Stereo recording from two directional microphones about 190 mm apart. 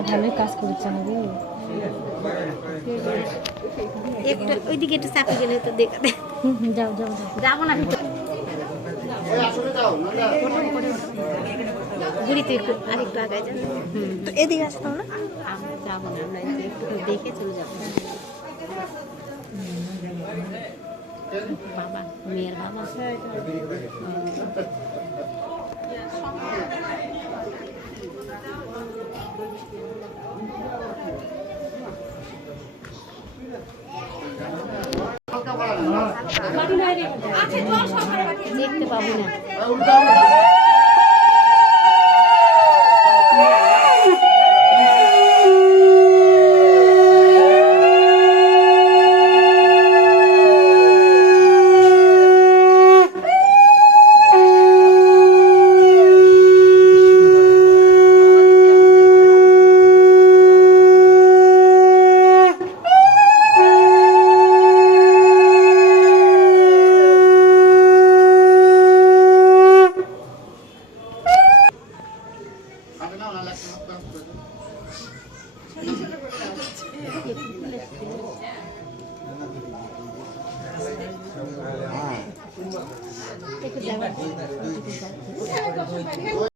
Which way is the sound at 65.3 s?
35° right (ahead or behind).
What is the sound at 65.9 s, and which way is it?
Wind instrument, 50° right (ahead or behind).